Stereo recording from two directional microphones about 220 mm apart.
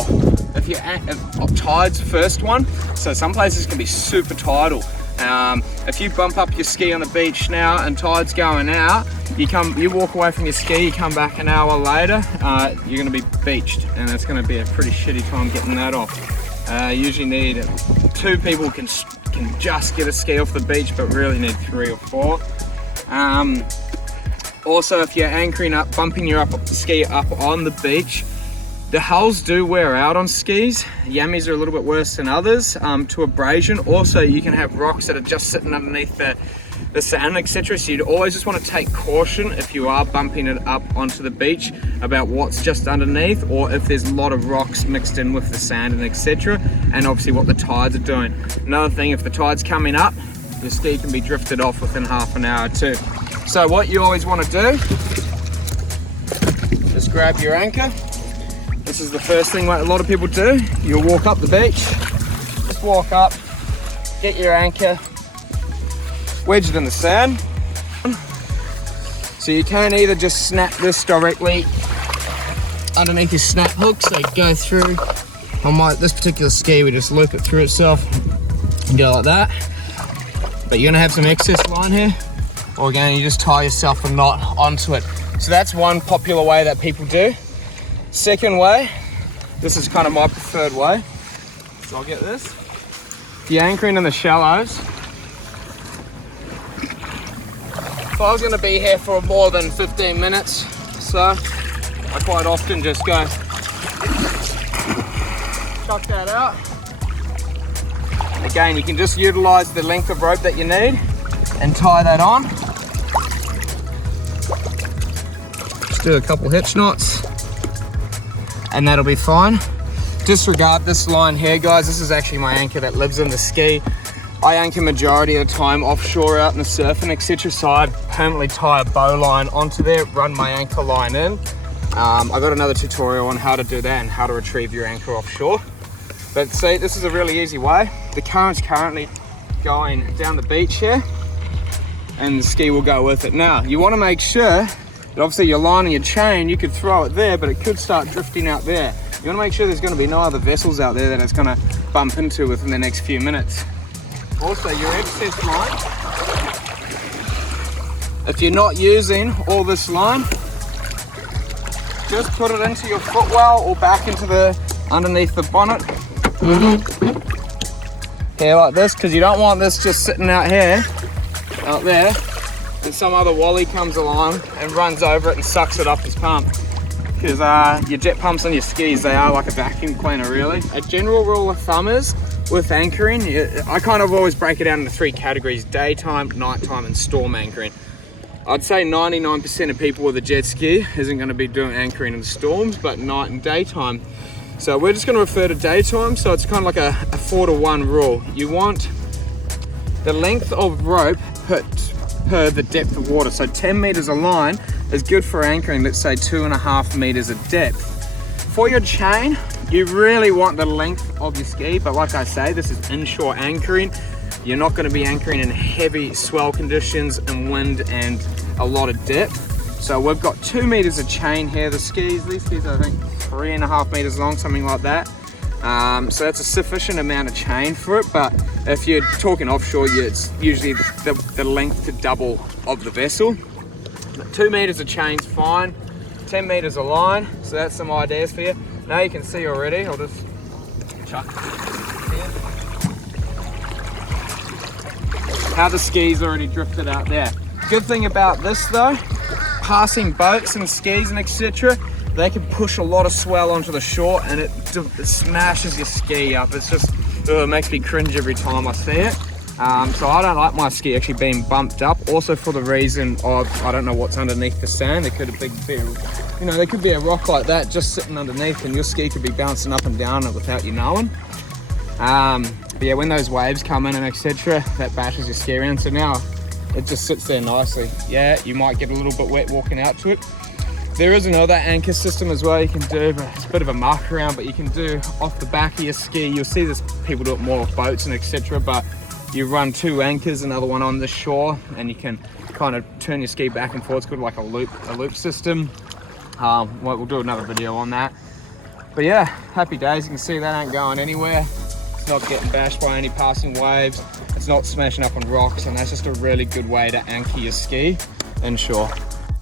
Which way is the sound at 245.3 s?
15° right (ahead or behind).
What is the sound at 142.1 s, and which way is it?
Speech, 25° right (ahead or behind).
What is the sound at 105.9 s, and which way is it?
Speech, 25° right (ahead or behind).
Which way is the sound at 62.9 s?
15° right (ahead or behind).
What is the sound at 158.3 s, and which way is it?
Speech, 20° right (ahead or behind).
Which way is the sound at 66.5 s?
5° left (ahead or behind).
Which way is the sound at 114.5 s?
20° right (ahead or behind).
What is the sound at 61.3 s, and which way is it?
Speech, 25° right (ahead or behind).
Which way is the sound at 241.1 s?
10° right (ahead or behind).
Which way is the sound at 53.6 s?
25° right (ahead or behind).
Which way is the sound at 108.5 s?
10° right (ahead or behind).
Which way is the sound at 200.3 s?
10° right (ahead or behind).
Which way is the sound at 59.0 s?
5° right (ahead or behind).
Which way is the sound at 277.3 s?
30° right (ahead or behind).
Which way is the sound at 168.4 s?
25° right (ahead or behind).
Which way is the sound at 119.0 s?
15° right (ahead or behind).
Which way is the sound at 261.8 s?
10° right (ahead or behind).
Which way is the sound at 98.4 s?
15° right (ahead or behind).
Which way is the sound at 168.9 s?
10° right (ahead or behind).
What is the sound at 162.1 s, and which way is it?
Speech, 15° right (ahead or behind).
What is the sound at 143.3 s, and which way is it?
Speech, 30° right (ahead or behind).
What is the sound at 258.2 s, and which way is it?
Speech, 15° right (ahead or behind).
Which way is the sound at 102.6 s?
5° right (ahead or behind).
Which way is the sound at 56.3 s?
15° right (ahead or behind).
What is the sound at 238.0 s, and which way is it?
Speech, 15° right (ahead or behind).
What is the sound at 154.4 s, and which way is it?
Speech, 15° right (ahead or behind).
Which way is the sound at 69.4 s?
15° right (ahead or behind).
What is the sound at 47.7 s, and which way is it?
Speech, 10° right (ahead or behind).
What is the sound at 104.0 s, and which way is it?
Boat, 10° right (ahead or behind).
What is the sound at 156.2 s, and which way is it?
Boat, 5° right (ahead or behind).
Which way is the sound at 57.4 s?
15° right (ahead or behind).